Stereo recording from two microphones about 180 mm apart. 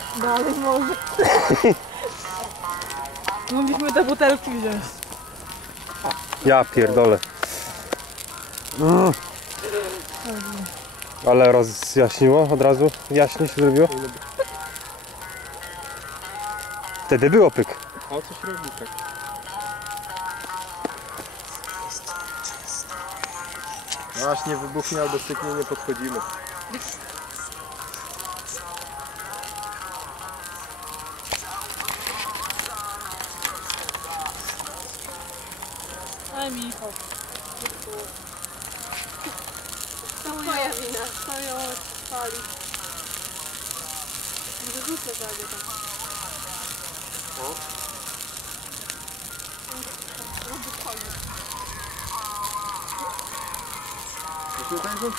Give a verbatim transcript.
Dalej może. Mogliśmy te butelki wziąć. Ja pierdolę. Mm. Ale rozjaśniło od razu? Jaśnie się zrobiło? Wtedy było pyk. O, coś robi tak. Właśnie wybuchnie albo styknie, nie podchodzimy. Aj Michał. To moja wina. To ją spali. Może rzucę sobie tam. O? Tutaj rzuć.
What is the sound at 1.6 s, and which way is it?
Speech, 15° right (ahead or behind).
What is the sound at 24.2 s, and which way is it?
Speech, 15° right (ahead or behind).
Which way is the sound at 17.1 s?
20° right (ahead or behind).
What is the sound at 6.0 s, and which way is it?
Speech, 15° right (ahead or behind).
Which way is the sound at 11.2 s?
15° right (ahead or behind).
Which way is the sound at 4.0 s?
10° right (ahead or behind).